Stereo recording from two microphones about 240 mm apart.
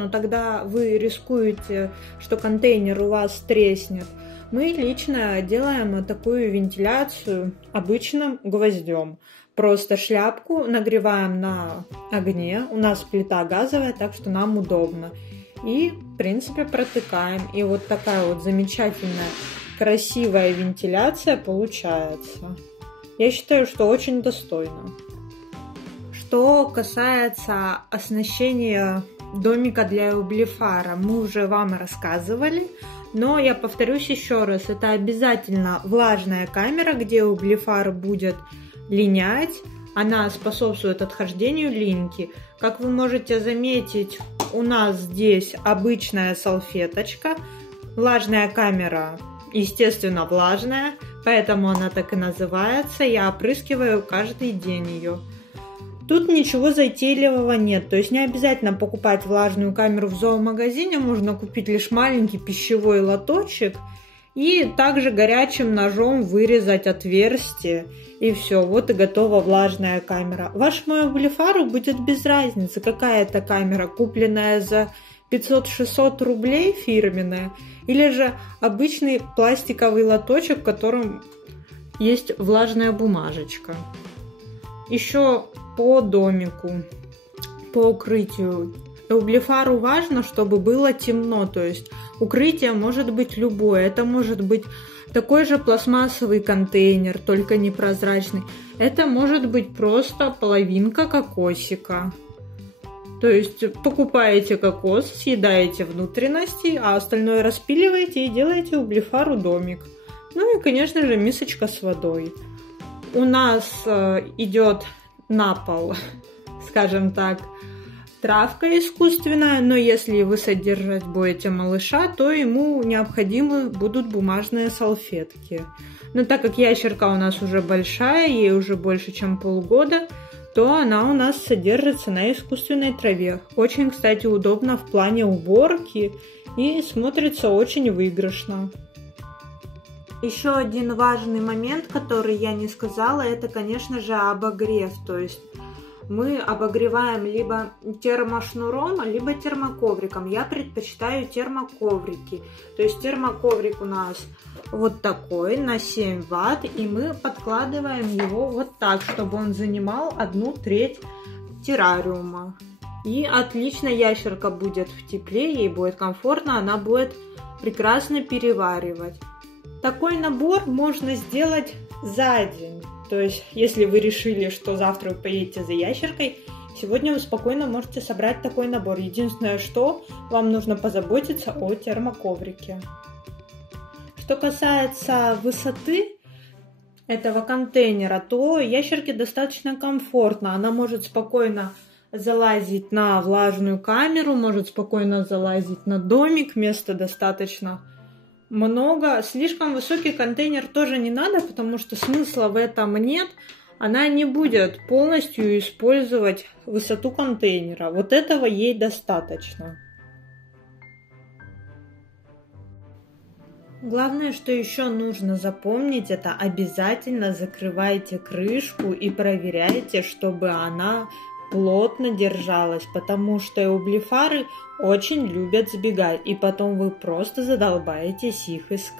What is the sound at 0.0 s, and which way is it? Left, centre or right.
Speech, right.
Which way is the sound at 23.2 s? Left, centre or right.
Right.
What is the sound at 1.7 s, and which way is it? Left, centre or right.
Speech, right.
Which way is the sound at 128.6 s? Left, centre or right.
Right.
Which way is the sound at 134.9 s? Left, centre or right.
Right.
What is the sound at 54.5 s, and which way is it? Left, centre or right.
Music, centre.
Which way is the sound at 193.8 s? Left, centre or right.
Right.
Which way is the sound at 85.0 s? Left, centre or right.
Right.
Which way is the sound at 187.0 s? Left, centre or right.
Right.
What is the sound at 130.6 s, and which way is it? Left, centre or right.
Speech, right.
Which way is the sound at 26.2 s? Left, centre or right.
Right.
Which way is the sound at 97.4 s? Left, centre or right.
Right.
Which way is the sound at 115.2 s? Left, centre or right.
Right.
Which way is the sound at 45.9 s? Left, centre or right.
Right.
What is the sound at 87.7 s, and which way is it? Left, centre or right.
Speech, right.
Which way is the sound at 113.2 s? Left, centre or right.
Right.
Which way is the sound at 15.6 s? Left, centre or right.
Right.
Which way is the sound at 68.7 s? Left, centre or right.
Right.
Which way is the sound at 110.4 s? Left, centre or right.
Right.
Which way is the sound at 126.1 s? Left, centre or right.
Right.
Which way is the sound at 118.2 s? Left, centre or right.
Right.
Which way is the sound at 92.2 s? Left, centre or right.
Right.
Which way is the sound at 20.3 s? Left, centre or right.
Right.